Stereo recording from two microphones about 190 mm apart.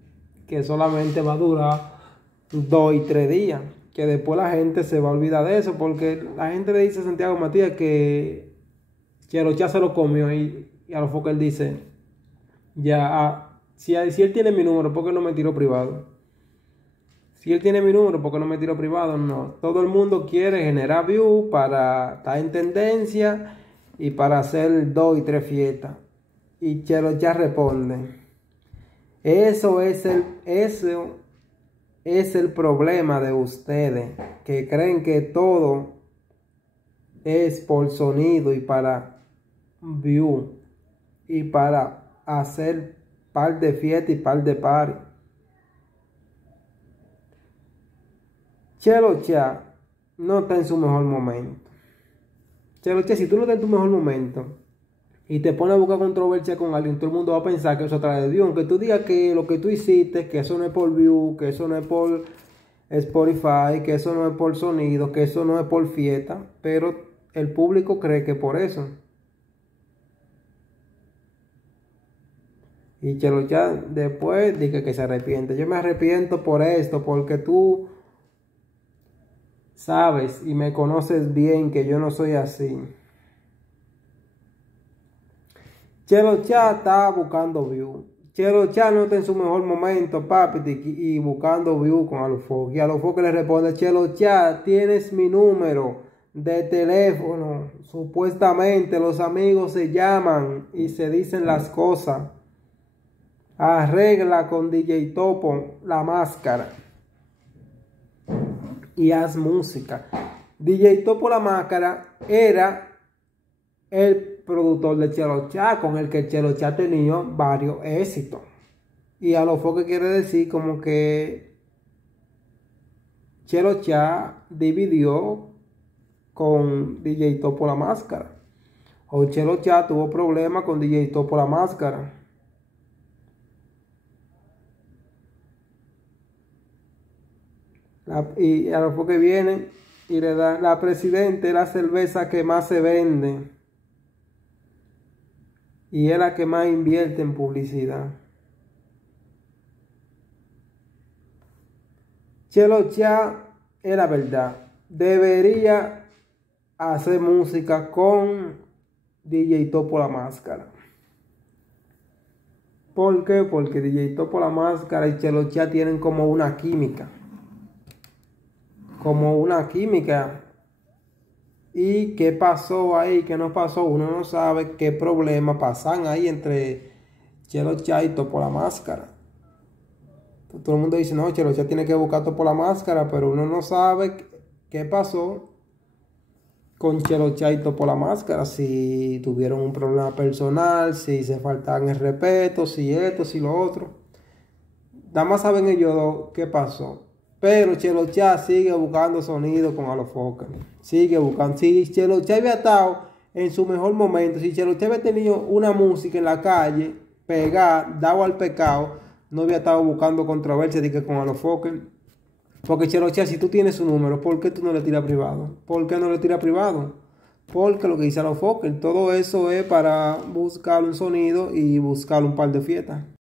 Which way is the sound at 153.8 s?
15° left (ahead or behind).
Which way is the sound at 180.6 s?
5° left (ahead or behind).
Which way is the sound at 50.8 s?
Centre (ahead or behind).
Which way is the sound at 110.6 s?
10° left (ahead or behind).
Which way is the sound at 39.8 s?
10° left (ahead or behind).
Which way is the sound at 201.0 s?
Centre (ahead or behind).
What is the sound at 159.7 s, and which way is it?
Speech, 15° left (ahead or behind).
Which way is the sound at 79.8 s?
10° left (ahead or behind).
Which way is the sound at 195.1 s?
Centre (ahead or behind).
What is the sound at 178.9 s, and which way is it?
Speech, centre (ahead or behind).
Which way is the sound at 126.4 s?
5° left (ahead or behind).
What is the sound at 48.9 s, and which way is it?
Speech, 10° left (ahead or behind).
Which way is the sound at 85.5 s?
5° left (ahead or behind).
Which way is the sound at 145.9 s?
10° left (ahead or behind).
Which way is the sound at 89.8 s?
15° left (ahead or behind).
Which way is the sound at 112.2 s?
5° left (ahead or behind).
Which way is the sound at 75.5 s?
15° left (ahead or behind).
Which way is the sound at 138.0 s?
10° left (ahead or behind).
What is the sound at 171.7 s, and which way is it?
Speech, 10° left (ahead or behind).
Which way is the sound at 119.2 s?
Centre (ahead or behind).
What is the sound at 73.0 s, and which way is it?
Speech, 10° left (ahead or behind).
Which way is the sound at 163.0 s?
10° left (ahead or behind).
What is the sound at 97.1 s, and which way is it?
Speech, centre (ahead or behind).